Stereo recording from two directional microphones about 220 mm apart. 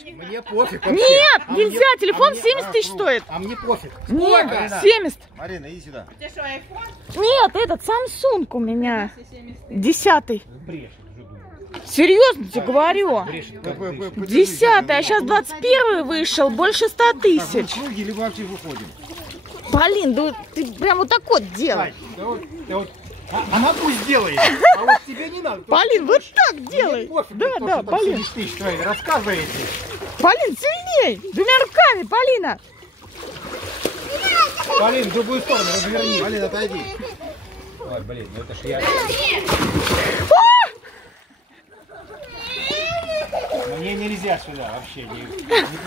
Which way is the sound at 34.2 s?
10° left (ahead or behind).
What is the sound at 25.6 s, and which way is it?
Speech, 25° left (ahead or behind).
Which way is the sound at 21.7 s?
25° right (ahead or behind).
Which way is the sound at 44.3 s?
30° right (ahead or behind).